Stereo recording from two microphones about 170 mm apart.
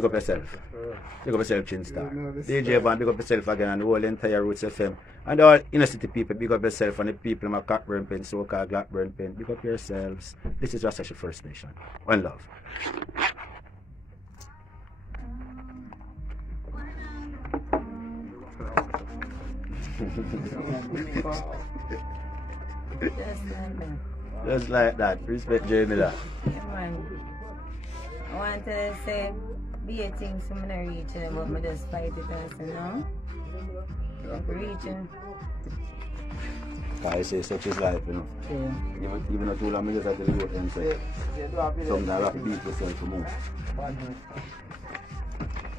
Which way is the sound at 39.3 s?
30° right (ahead or behind).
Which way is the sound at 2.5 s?
10° left (ahead or behind).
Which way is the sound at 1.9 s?
15° right (ahead or behind).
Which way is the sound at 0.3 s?
10° left (ahead or behind).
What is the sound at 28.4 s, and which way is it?
A man's voice, 15° left (ahead or behind).